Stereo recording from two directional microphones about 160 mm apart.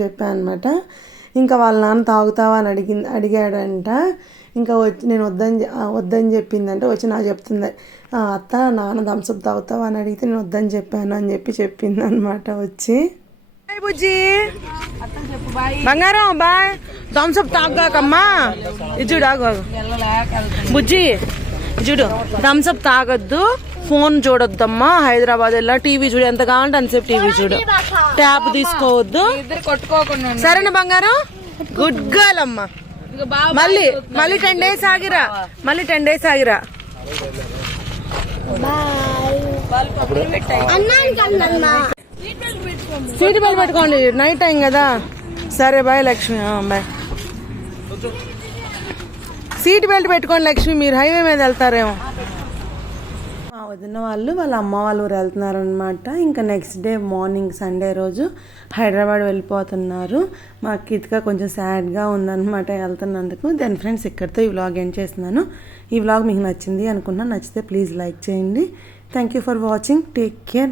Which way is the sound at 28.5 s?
45° left (ahead or behind).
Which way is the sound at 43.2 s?
30° left (ahead or behind).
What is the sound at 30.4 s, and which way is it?
Speech, 20° left (ahead or behind).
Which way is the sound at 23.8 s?
25° left (ahead or behind).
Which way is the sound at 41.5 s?
30° left (ahead or behind).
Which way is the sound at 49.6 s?
20° left (ahead or behind).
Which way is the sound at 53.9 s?
5° right (ahead or behind).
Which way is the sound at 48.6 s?
35° left (ahead or behind).